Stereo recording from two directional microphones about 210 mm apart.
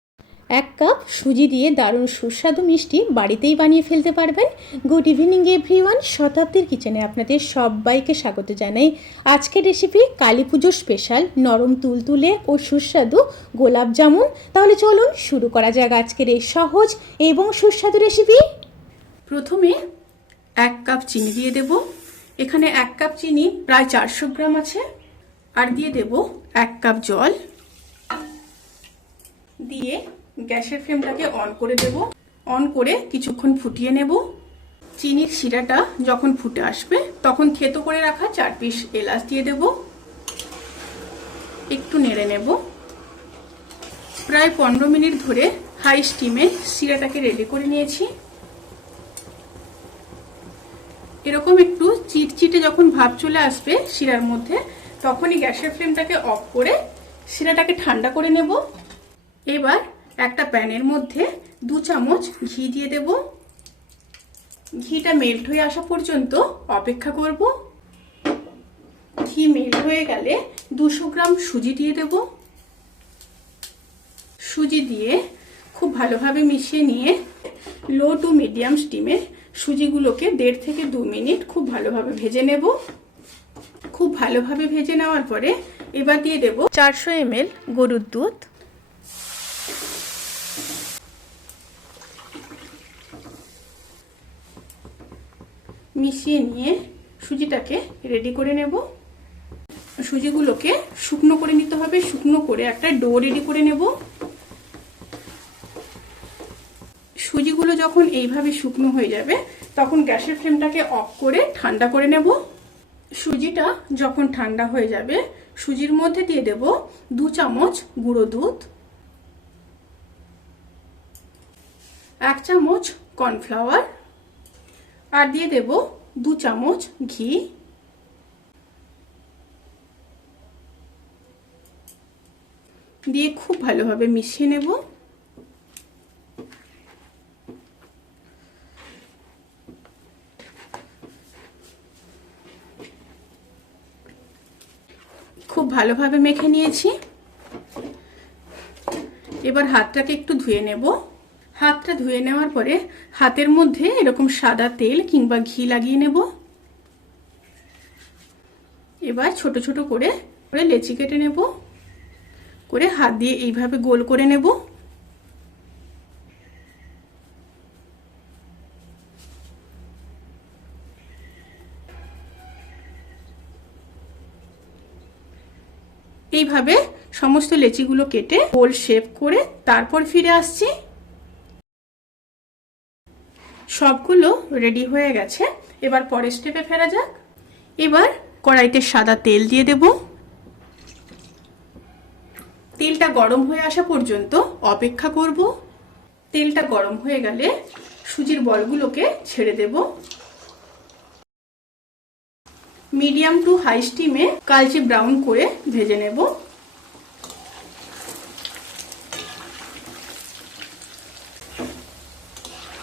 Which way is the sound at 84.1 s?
45° left (ahead or behind).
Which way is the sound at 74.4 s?
45° left (ahead or behind).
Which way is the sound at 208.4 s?
5° right (ahead or behind).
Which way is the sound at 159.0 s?
45° left (ahead or behind).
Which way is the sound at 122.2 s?
50° left (ahead or behind).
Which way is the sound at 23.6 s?
50° left (ahead or behind).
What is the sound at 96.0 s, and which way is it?
A woman's voice, 40° left (ahead or behind).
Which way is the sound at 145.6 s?
50° left (ahead or behind).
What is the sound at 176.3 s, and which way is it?
Speech, 50° left (ahead or behind).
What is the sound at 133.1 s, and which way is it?
Speech, 45° left (ahead or behind).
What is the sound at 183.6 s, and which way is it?
A woman's voice, 45° left (ahead or behind).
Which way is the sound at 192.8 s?
50° left (ahead or behind).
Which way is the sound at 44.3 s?
50° left (ahead or behind).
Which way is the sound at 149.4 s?
50° left (ahead or behind).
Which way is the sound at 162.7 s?
50° left (ahead or behind).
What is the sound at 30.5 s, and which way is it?
Speech, 45° left (ahead or behind).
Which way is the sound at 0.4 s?
25° left (ahead or behind).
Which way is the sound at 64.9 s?
45° left (ahead or behind).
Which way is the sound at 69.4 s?
35° left (ahead or behind).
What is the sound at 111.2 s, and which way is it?
Speech, 50° left (ahead or behind).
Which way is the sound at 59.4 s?
55° left (ahead or behind).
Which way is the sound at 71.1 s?
50° left (ahead or behind).